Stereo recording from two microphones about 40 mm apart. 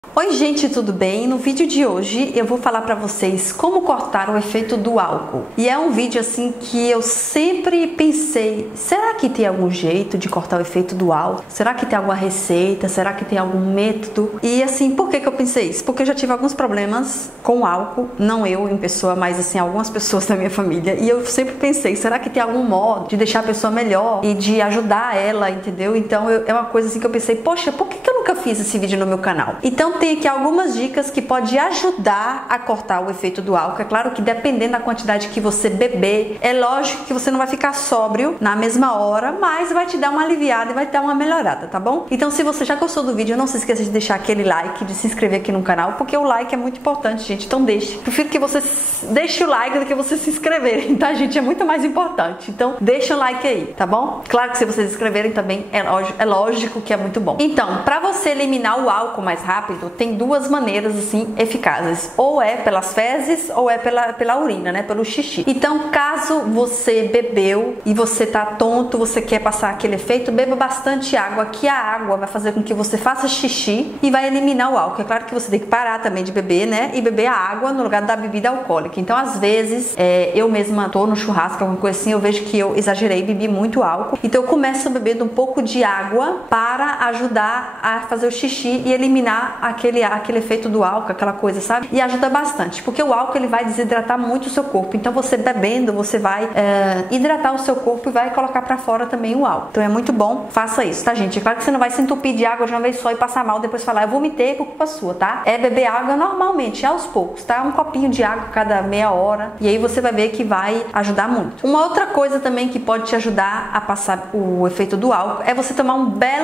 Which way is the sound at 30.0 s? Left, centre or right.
Left.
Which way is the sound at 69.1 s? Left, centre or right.
Centre.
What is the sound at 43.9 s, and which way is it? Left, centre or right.
A woman's voice, left.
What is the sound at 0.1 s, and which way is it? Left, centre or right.
A woman's voice, left.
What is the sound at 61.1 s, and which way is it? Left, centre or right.
A woman's voice, centre.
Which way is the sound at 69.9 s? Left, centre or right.
Centre.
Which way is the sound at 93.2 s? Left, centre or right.
Centre.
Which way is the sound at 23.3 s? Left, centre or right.
Left.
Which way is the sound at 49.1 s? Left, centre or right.
Centre.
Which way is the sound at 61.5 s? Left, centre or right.
Centre.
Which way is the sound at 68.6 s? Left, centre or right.
Left.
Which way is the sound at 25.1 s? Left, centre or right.
Centre.